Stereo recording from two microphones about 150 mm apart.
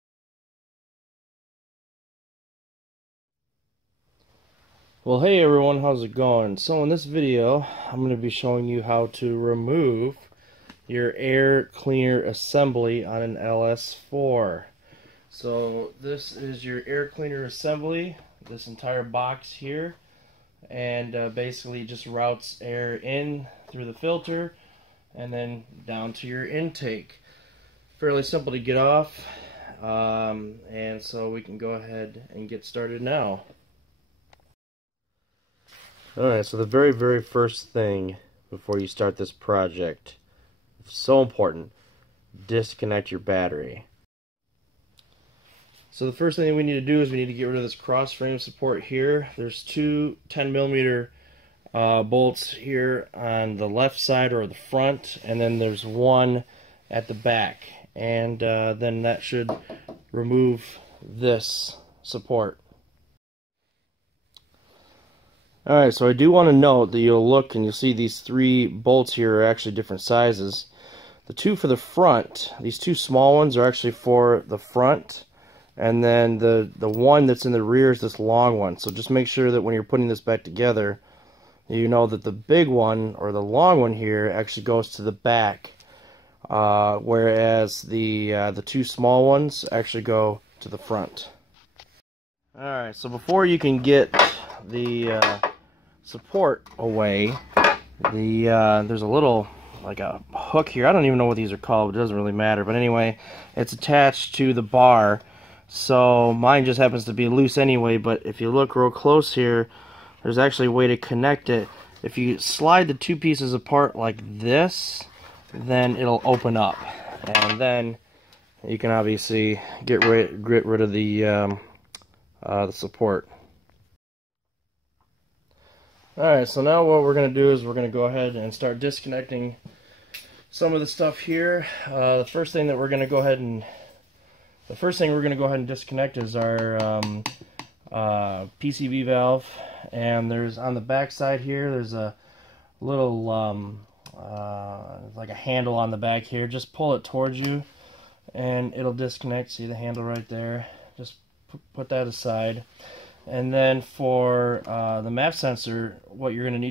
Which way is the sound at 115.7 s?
10° right (ahead or behind).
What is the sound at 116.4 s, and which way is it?
Speech, 5° right (ahead or behind).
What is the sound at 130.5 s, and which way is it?
Speech, 90° right.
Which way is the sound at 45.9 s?
70° right (ahead or behind).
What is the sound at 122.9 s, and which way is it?
Cutlery, 15° right (ahead or behind).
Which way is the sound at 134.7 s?
55° right (ahead or behind).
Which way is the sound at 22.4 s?
55° right (ahead or behind).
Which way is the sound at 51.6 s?
55° right (ahead or behind).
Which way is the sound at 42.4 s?
30° right (ahead or behind).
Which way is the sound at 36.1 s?
35° right (ahead or behind).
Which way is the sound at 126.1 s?
20° right (ahead or behind).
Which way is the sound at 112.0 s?
5° right (ahead or behind).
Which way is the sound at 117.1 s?
10° right (ahead or behind).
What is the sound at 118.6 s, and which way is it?
Speech, 20° right (ahead or behind).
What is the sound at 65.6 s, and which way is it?
Speech, 25° right (ahead or behind).